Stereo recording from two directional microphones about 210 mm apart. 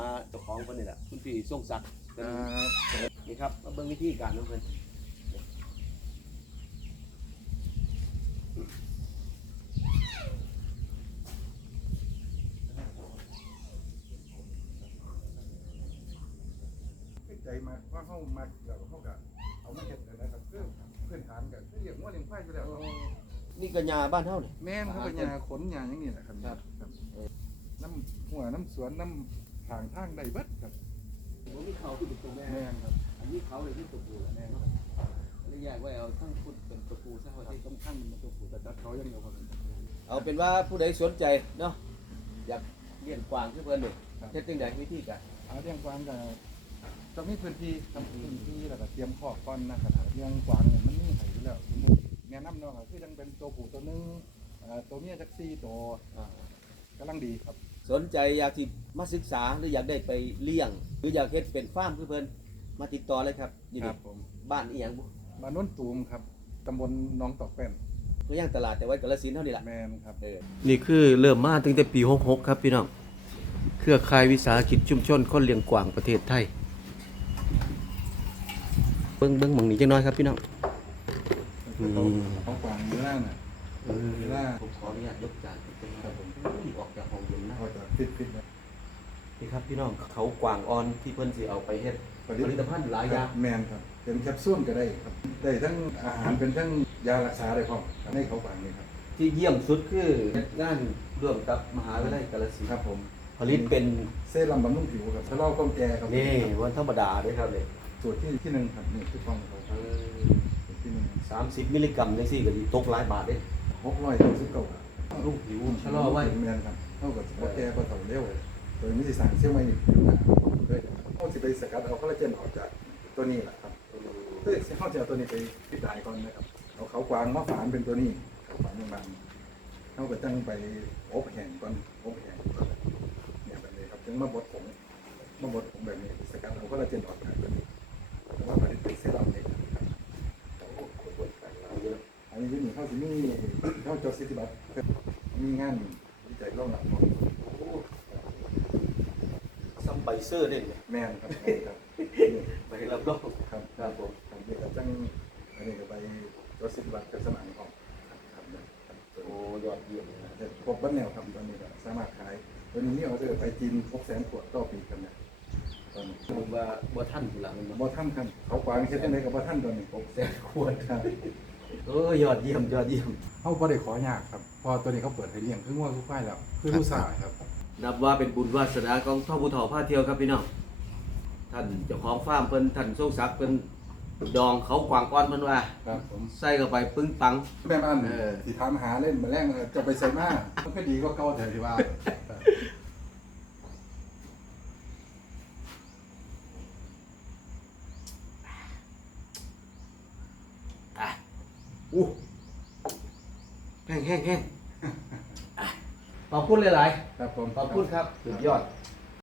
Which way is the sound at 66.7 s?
Centre (ahead or behind).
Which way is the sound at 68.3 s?
20° right (ahead or behind).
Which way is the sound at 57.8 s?
20° right (ahead or behind).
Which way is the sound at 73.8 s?
5° left (ahead or behind).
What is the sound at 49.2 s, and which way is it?
Speech, 5° right (ahead or behind).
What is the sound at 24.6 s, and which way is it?
Speech, centre (ahead or behind).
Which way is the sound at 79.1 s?
5° right (ahead or behind).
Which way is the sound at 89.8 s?
15° right (ahead or behind).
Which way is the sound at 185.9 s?
30° right (ahead or behind).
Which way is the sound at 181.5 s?
5° right (ahead or behind).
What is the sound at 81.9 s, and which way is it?
Speech, 10° right (ahead or behind).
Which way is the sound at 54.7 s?
Centre (ahead or behind).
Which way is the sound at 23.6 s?
20° right (ahead or behind).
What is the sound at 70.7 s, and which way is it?
Speech, 5° left (ahead or behind).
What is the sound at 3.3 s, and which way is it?
Speech, 5° left (ahead or behind).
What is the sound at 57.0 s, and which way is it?
Speech, centre (ahead or behind).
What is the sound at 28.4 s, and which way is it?
Speech, 5° right (ahead or behind).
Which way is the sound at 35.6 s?
20° right (ahead or behind).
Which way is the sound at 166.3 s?
10° right (ahead or behind).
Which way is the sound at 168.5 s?
10° right (ahead or behind).